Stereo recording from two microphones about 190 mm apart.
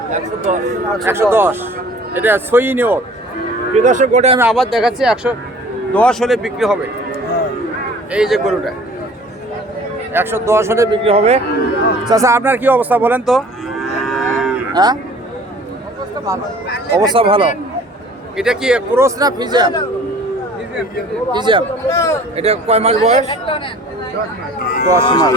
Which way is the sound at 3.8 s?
40° right (ahead or behind).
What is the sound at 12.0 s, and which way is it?
Speech, 15° right (ahead or behind).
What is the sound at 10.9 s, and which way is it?
Speech, 30° right (ahead or behind).